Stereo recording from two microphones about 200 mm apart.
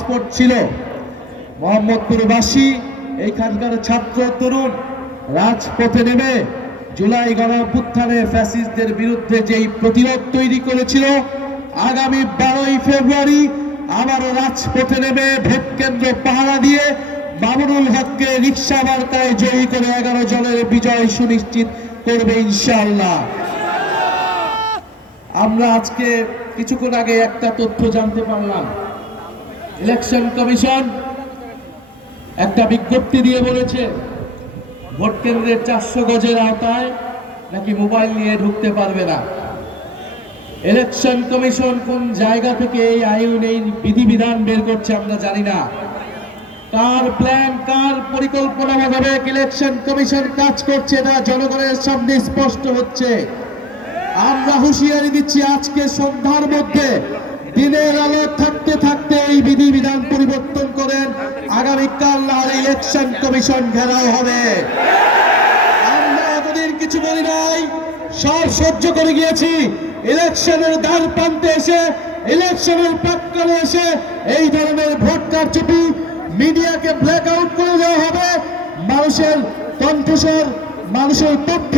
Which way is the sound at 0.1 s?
65° right (ahead or behind).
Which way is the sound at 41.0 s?
45° right (ahead or behind).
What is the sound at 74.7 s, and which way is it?
A man's voice, 90° right.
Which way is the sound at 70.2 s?
30° right (ahead or behind).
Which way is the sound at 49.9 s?
90° right.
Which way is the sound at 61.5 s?
90° right.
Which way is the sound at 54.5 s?
90° right.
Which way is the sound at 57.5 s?
85° right.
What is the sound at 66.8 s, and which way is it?
A man's voice, 30° right (ahead or behind).